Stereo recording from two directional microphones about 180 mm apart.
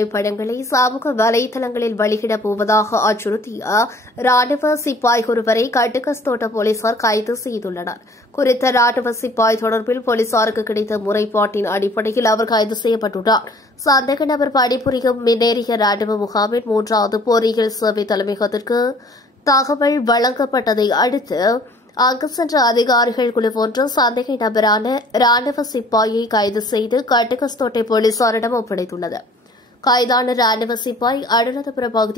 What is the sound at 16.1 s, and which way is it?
A woman's voice, 20° left (ahead or behind).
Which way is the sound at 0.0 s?
15° left (ahead or behind).